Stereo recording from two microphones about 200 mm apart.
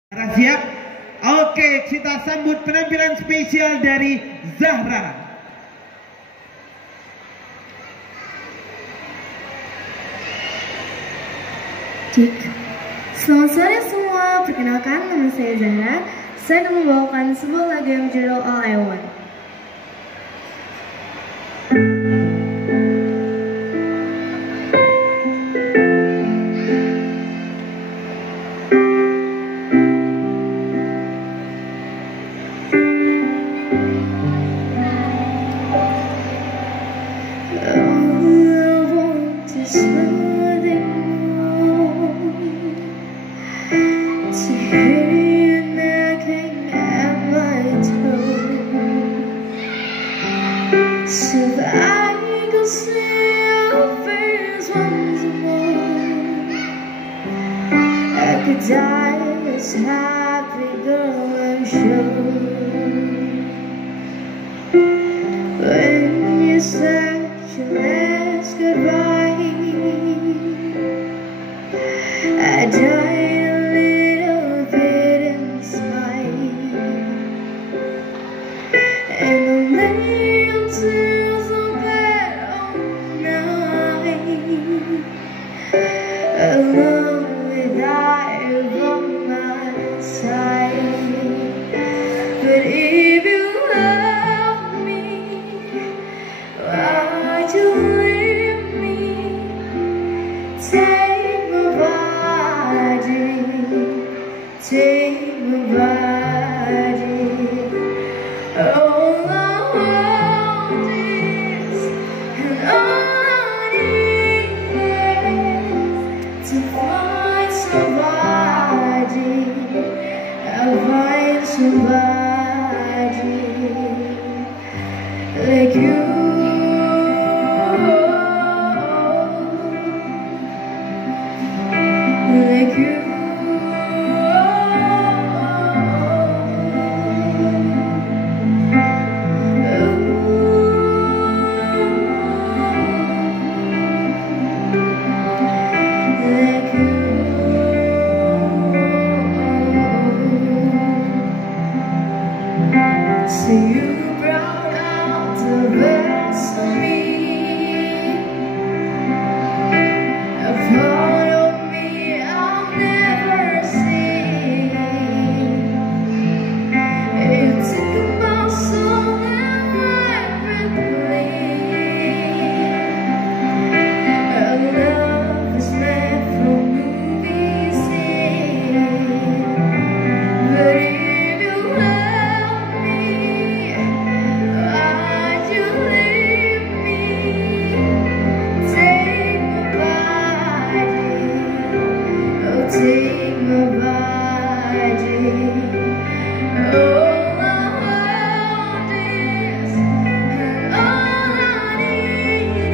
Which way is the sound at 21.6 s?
55° right (ahead or behind).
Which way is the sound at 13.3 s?
60° right (ahead or behind).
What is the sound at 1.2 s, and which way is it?
A man's voice, 50° right (ahead or behind).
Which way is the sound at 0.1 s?
50° right (ahead or behind).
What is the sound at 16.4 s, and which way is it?
A woman's voice, 55° right (ahead or behind).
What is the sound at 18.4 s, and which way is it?
A woman's voice, 60° right (ahead or behind).